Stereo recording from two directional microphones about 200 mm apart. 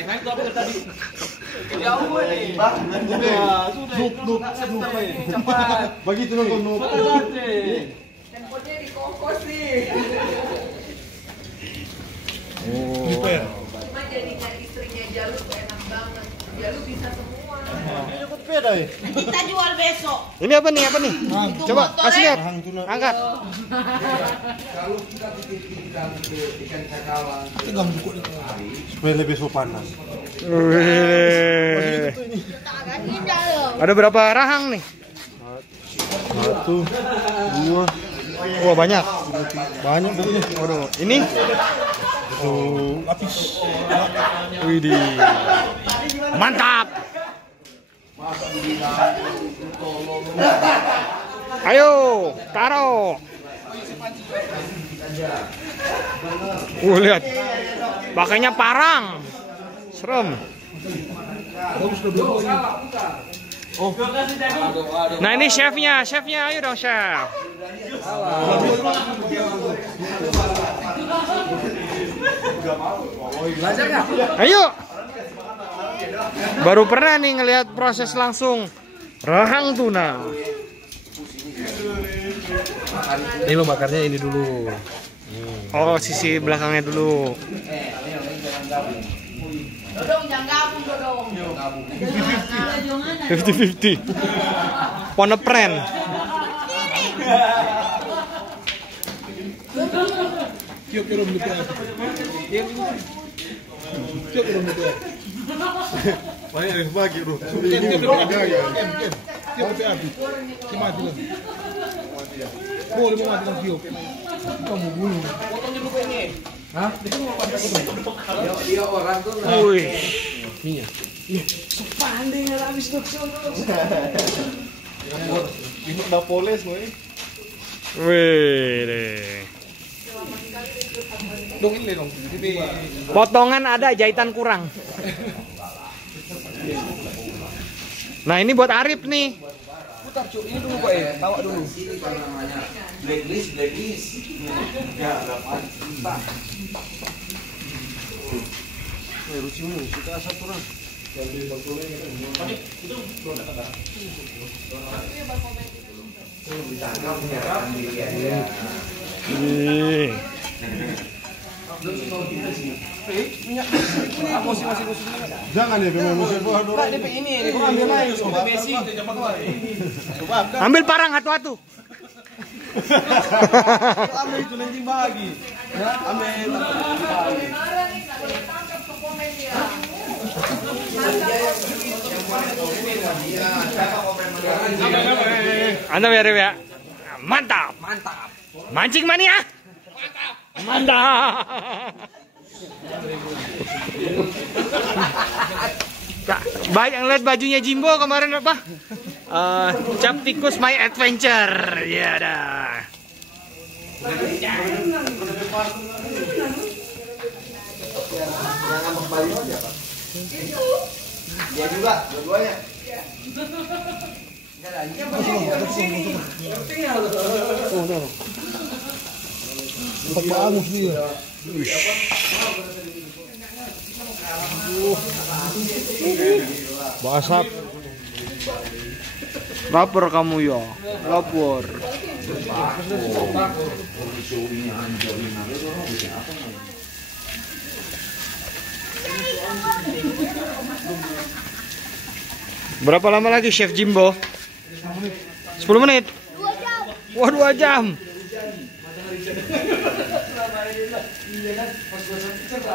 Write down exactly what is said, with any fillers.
Kan itu apa tadi? Jauh nih. Sudah, sudah. Nuk, nuk, cepat. Begitu nunggu nuk. Handphonenya dikokos sih. Oh. Cuma jadinya istrinya Jalu tuh enak banget. Jalu bisa semua. Ini ikut peda ya? Kita jual besok. Ini apa nih? Apa nih? Coba kasih lihat. Angkat. Kalau kita bikin ikan cakalang, tinggal buku itu supaya lebih sopanan. Ada berapa rahang nih? Satu, dua. Wah, banyak. Banyak bukunya. Waduh, ini? Tuh, lapis. Widih. Mantap. Ayo, taruh. Uh, lihat. Pakainya parang. Serem. Oh. Nah, ini chefnya, chefnya. Ayo dong, chef. Belajar nggak? Ayo. Baru pernah nih ngelihat proses langsung rahang tuna. Ini lo bakarnya ini dulu. Oh, sisi belakangnya dulu. Dodong jangan gabung, dodong. fifty fifty. Ponepren. Tiup ke rumah dia. Tiup ke rumah dia. Banyak yang bagi bro. Ini berapa ya? Tiup ke api. Cuma itu. Boleh mau mati tiup. Kamu bunuh. Potong dulu ini. Hah? Itu mau pakai dia dia orang tuh. Wih. Iya. Iya. Sepanding habis dokter. Ini Napoles boy. Wih. Dong ini dong. Potongan ada, jahitan kurang. Nah, ini buat Arif nih. Putar cu, ini dulu Pak ya, tawa dulu. Blacklist, blacklist. Ya, berapa? Eh, lucu nih, kita asap kurang. Ih. Jangan ya, memang musim buah dulu. Ini ini, ini ambil aja, coba besi. Ambil parang hatu-hatu. Ambil itu nanti bagi. Ya, ambil. Anda biar ya. Mantap, mantap. Mancing mania. Mantap. Mantap. Baik yang lihat bajunya Jimbo kemarin apa? Uh, Cap Tikus My Adventure. Ya dah. Dia juga, dua-duanya. Bagus nih. Basap. Lapor kamu ya, lapor. Berapa lama lagi Chef Jimbo? sepuluh menit. Wah, dua jam.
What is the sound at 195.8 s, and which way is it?
A man's voice, centre (ahead or behind).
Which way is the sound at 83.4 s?
5° left (ahead or behind).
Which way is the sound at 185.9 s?
5° left (ahead or behind).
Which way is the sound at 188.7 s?
5° left (ahead or behind).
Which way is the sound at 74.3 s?
15° left (ahead or behind).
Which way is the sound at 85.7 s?
Centre (ahead or behind).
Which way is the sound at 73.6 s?
10° right (ahead or behind).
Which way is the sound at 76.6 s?
10° left (ahead or behind).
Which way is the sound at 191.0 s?
5° left (ahead or behind).